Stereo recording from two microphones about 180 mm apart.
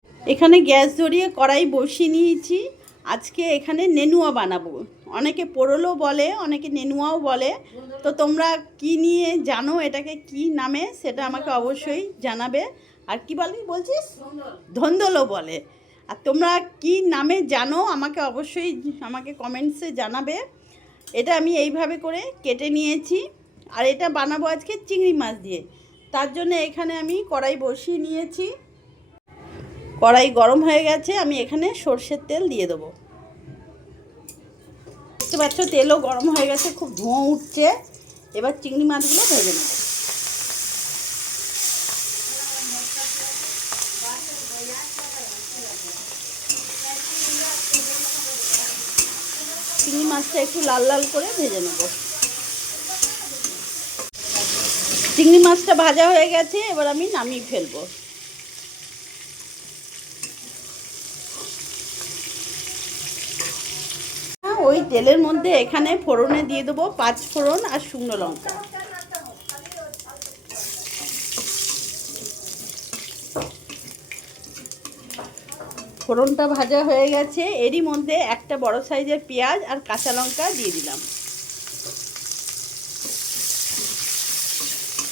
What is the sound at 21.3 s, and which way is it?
A woman's voice, centre (ahead or behind).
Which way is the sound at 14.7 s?
5° left (ahead or behind).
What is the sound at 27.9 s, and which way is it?
Speech, 25° right (ahead or behind).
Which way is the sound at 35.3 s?
5° left (ahead or behind).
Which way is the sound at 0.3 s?
5° right (ahead or behind).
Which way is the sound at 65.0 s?
10° left (ahead or behind).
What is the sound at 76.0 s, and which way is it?
Speech, 15° left (ahead or behind).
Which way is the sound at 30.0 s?
5° right (ahead or behind).